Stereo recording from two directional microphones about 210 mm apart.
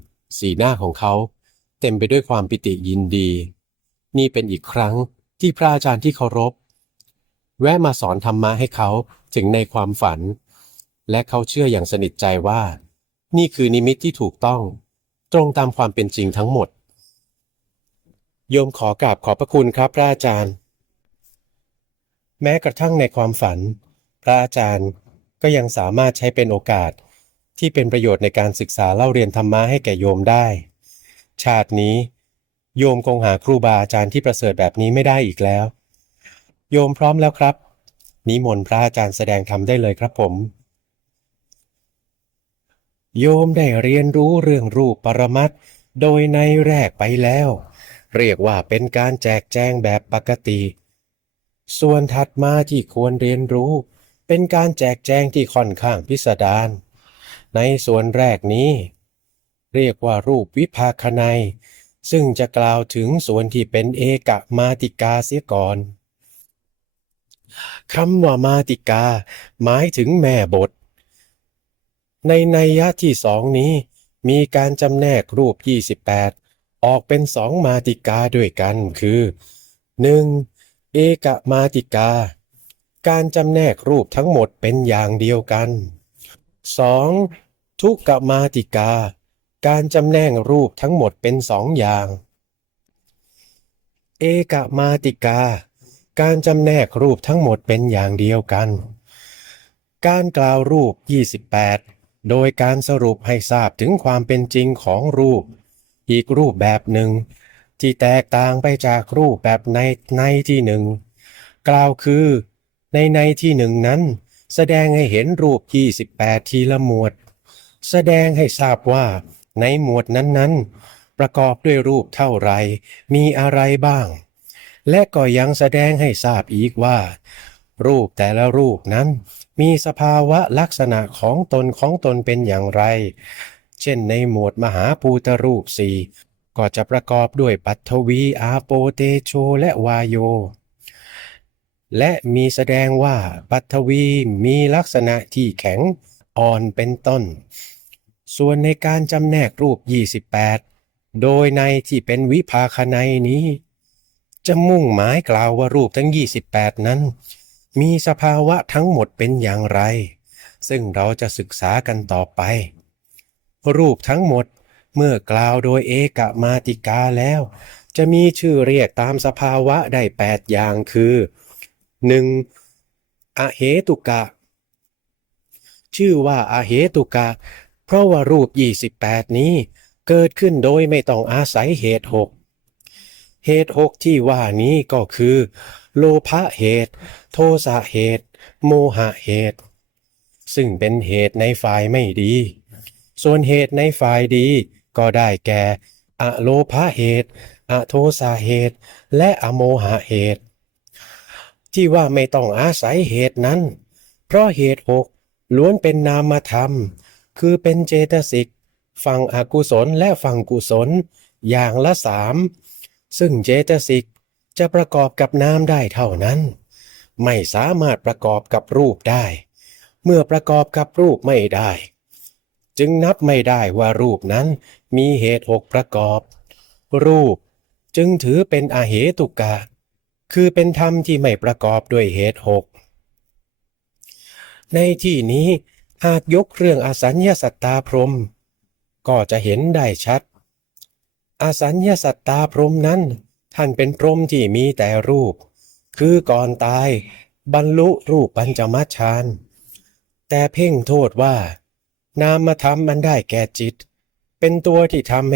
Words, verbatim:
สีหน้าของเขาเต็มไปด้วยความปิติยินดีนี่เป็นอีกครั้งที่พระอาจารย์ที่เคารพแวะมาสอนธรรมะให้เขาถึงในความฝันและเขาเชื่ออย่างสนิทใจว่านี่คือนิมิตที่ถูกต้องตรงตามความเป็นจริงทั้งหมดโยมขอกราบขอบพระคุณครับพระอาจารย์แม้กระทั่งในความฝันพระอาจารย์ก็ยังสามารถใช้เป็นโอกาสที่เป็นประโยชน์ในการศึกษาเล่าเรียนธรรมะให้แก่โยมได้ชาตินี้โยมคงหาครูบาอาจารย์ที่ประเสริฐแบบนี้ไม่ได้อีกแล้วโยมพร้อมแล้วครับนิมนต์พระอาจารย์แสดงธรรมได้เลยครับผมโยมได้เรียนรู้เรื่องรูปปรมัตถ์โดยในแรกไปแล้วเรียกว่าเป็นการแจกแจงแบบปกติส่วนถัดมาที่ควรเรียนรู้เป็นการแจกแจงที่ค่อนข้างพิสดารในส่วนแรกนี้เรียกว่ารูปวิภาคนัยซึ่งจะกล่าวถึงส่วนที่เป็นเอกมาติกาเสียก่อนคำว่ามาติกาหมายถึงแม่บทในนัยยะที่สองนี้มีการจำแนกรูปยี่สิบแปดออกเป็นสองมาติกาด้วยกันคือ หนึ่ง. เอกมาติกาการจำแนกรูปทั้งหมดเป็นอย่างเดียวกัน สอง. ทุกขมาติกาการจำแนกรูปทั้งหมดเป็นสองอย่างเอกมาติกาการจำแนกรูปทั้งหมดเป็นอย่างเดียวกันการกล่าวรูปยี่สิบแปดโดยการสรุปให้ทราบถึงความเป็นจริงของรูปอีกรูปแบบหนึ่งที่แตกต่างไปจากรูปแบบในในที่หนึ่งกล่าวคือในในที่หนึ่งนั้นแสดงให้เห็นรูปยี่สิบแปดทีละหมวดแสดงให้ทราบว่าในหมวดนั้นๆประกอบด้วยรูปเท่าไรมีอะไรบ้างและก็ยังแสดงให้ทราบอีกว่ารูปแต่ละรูปนั้นมีสภาวะลักษณะของตนของตนเป็นอย่างไรเช่นในหมวดมหาภูตรูปสี่ก็จะประกอบด้วยปัทวีอาโปเตโชและวายโยและมีแสดงว่าปัทวีมีลักษณะที่แข็งอ่อนเป็นต้นส่วนในการจำแนกรูปยี่สิบแปดโดยในที่เป็นวิภาคนัยนี้จะมุ่งหมายกล่าวว่ารูปทั้งยี่สิบแปดนั้นมีสภาวะทั้งหมดเป็นอย่างไรซึ่งเราจะศึกษากันต่อไปรูปทั้งหมดเมื่อกล่าวโดยเอกมาติกาแล้วจะมีชื่อเรียกตามสภาวะได้แปดอย่างคือ หนึ่ง. อเหตุกะชื่อว่าอเหตุกะเพราะว่ารูปยี่สิบแปดนี้เกิดขึ้นโดยไม่ต้องอาศัยเหตุหกเหตุหกที่ว่านี้ก็คือโลภะเหตุโทสะเหตุโมหะเหตุซึ่งเป็นเหตุในฝ่ายไม่ดีส่วนเหตุในฝ่ายดีก็ได้แก่อโลภะเหตุอโทสะเหตุและอโมหะเหตุที่ว่าไม่ต้องอาศัยเหตุนั้นเพราะเหตุหกล้วนเป็นนามธรรมคือเป็นเจตสิกฝั่งอกุศลและฝั่งกุศลอย่างละสามซึ่งเจตสิกจะประกอบกับนามได้เท่านั้นไม่สามารถประกอบกับรูปได้เมื่อประกอบกับรูปไม่ได้จึงนับไม่ได้ว่ารูปนั้นมีเหตุหกประกอบรูปจึงถือเป็นอเหตุกะคือเป็นธรรมที่ไม่ประกอบด้วยเหตุหกในที่นี้หากยกเรื่องอสัญญสัตตาพรหมก็จะเห็นได้ชัดอสัญญสัตตาพรหมนั้นท่านเป็นพรหมที่มีแต่รูปคือก่อนตายบรรลุรูปปัญจมัชฌานแต่เพ่งโทษว่านามธรรมมันได้แก่จิตเป็นตัวที่ทำ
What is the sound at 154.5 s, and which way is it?
Speech, 30° right (ahead or behind).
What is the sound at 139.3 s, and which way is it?
Speech, 40° right (ahead or behind).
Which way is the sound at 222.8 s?
35° right (ahead or behind).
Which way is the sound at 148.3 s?
40° right (ahead or behind).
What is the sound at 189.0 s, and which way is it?
Speech, 40° right (ahead or behind).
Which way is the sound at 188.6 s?
25° right (ahead or behind).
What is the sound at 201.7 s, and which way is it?
Speech, 40° right (ahead or behind).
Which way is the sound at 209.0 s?
40° right (ahead or behind).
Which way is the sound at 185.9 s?
30° right (ahead or behind).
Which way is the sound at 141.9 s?
40° right (ahead or behind).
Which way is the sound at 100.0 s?
35° right (ahead or behind).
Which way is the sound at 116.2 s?
40° right (ahead or behind).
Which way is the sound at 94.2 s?
35° right (ahead or behind).